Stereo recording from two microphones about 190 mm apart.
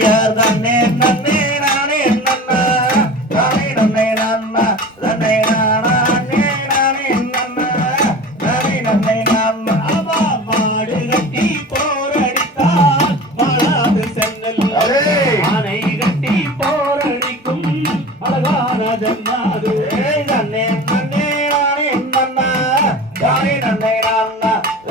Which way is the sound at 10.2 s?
45° left (ahead or behind).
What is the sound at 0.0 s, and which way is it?
Music, 25° left (ahead or behind).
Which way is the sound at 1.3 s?
45° left (ahead or behind).